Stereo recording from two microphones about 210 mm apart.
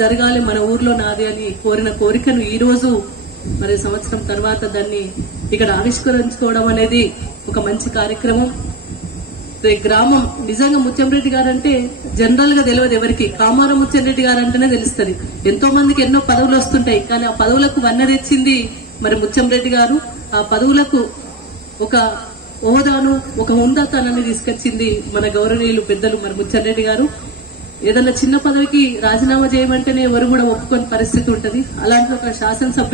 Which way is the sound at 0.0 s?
50° left (ahead or behind).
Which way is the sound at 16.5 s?
50° left (ahead or behind).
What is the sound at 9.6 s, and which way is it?
A man's voice, 50° left (ahead or behind).